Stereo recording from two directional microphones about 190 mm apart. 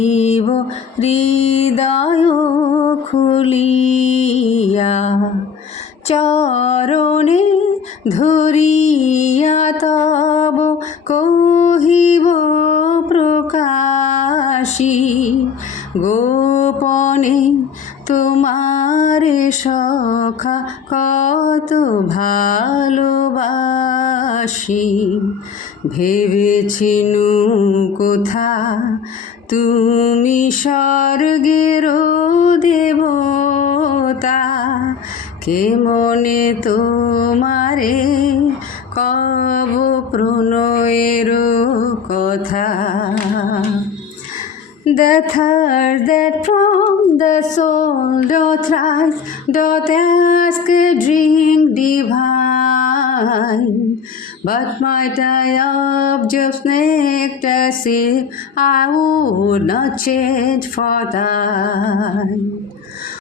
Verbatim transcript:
হৃদয় খুলিয়া চরণে ধরিয়া তব কহিব প্রকাশী গোপনে তোমারে সখা কত ভালোবাসি। ভেবেছিনু কোথা তুমি স্বর্গের দেবতা, কে মনে তোমারে কব প্রণয়ের কথা। The thirst that from the soul doth rise, doth ask a drink divine. But might I of just nectar sip, I would not change for thine.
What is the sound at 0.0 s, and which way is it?
Music, 35° left (ahead or behind).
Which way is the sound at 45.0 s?
45° left (ahead or behind).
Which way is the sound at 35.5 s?
45° left (ahead or behind).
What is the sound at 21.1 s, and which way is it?
Mantra, 40° left (ahead or behind).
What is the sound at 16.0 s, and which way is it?
Mantra, 40° left (ahead or behind).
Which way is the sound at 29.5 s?
40° left (ahead or behind).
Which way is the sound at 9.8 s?
35° left (ahead or behind).